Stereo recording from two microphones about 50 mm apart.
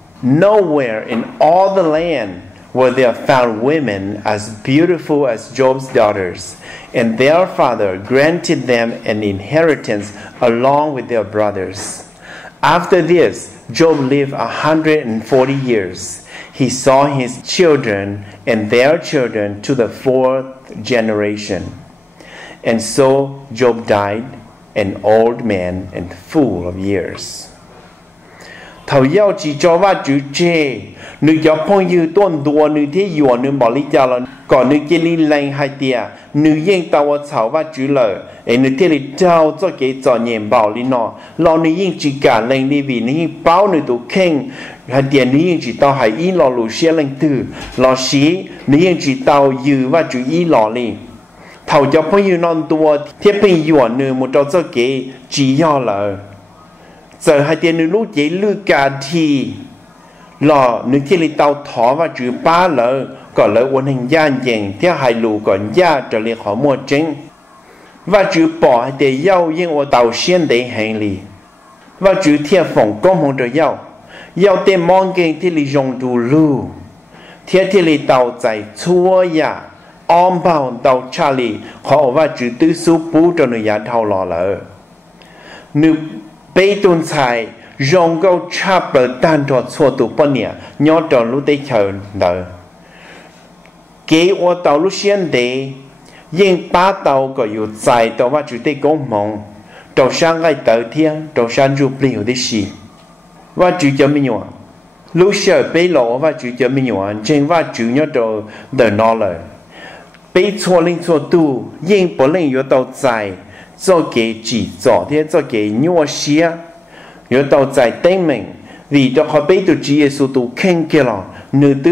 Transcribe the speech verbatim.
Nowhere in all the land were there found women as beautiful as Job's daughters, and their father granted them an inheritance along with their brothers. After this, Job lived a hundred forty years. He saw his children and their children to the fourth generation. And so Job died, an old man and full of years. 頭要只做話主謝，你有朋友多多，你啲有你冇理解了，講你嘅你靚係啲，你應到我炒話主了，誒你啲你照做嘅做年報你喏，老你應只揀靚你為你應包你都傾，係啲你應只到係伊老路些靚度，老時你應只到有話主伊老哩。頭有朋友喏多，啲朋友你冇到做嘅只要了。giờ hai tiền lúc dễ lưu cả thì lò nữ kia li tàu thỏ và chữ ba lỡ còn lỡ quân hình gia dành theo hai lù còn gia trở lại khó mua chính và chữ bỏ hai tiền yêu nhưng ở tàu xuyên để hành lý và chữ theo phòng công hồn trở yêu yêu tiền mong kinh thì li dùng đủ lưu theo thì li tàu chạy chua ya ôm bao tàu cha li khó và chữ tư số bú cho nữ gia thâu lò lỡ nữ bây tuần sai rong câu chắp bờ tan trò xua tụ bận nhỉ nhớ tròn lúc tây chờ đợi kế ô tàu lúc xuyên đấy nhưng ba tàu cóอยู่dài tàu và chủ tây công mong tàu sang ngày tới thiên tàu sang chụp liều đấy gì và chủ cho mình nhọ lúc sợ bây lỗ và chủ cho mình nhọ trên và chủ nhớ tàu đời nó lời bây xua linh xua tu nhưng bỏ linh yếu tàu dài做给制作的做给鸟些有到在对面为着好被都只耶稣都看见了你都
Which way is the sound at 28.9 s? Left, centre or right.
Centre.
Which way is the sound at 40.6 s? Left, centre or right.
Right.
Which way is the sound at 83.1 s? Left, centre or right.
Centre.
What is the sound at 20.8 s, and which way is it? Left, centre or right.
Speech, centre.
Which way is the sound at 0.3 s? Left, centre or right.
Centre.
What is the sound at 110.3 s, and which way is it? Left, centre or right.
A man's voice, right.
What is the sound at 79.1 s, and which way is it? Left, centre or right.
A man's voice, centre.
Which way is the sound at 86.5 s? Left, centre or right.
Right.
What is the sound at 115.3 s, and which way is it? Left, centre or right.
A man's voice, centre.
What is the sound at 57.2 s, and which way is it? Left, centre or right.
A man's voice, centre.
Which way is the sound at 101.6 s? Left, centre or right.
Centre.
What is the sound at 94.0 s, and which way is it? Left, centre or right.
A man's voice, centre.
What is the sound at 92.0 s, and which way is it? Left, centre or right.
Speech, right.